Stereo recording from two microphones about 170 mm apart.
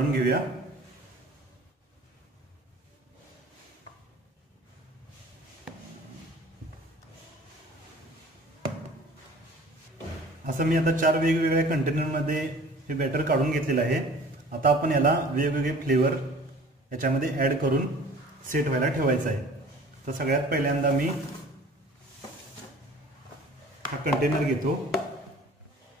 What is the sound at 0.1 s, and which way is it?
A man's voice, 65° right (ahead or behind).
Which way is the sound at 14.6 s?
50° right (ahead or behind).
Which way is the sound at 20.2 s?
60° right (ahead or behind).